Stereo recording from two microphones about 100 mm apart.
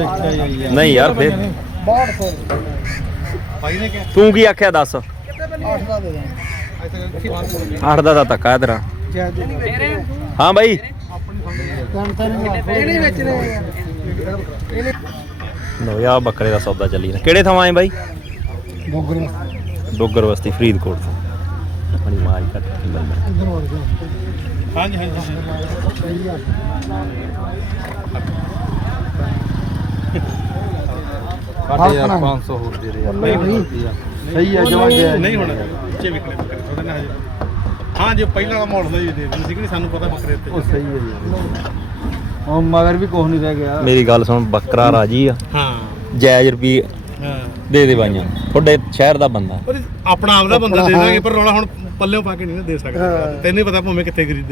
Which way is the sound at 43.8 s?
30° right (ahead or behind).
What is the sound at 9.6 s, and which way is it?
Speech, 65° right (ahead or behind).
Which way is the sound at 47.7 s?
70° right (ahead or behind).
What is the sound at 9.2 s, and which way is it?
Speech, 40° right (ahead or behind).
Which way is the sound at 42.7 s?
55° right (ahead or behind).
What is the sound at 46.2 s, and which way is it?
Speech, 50° right (ahead or behind).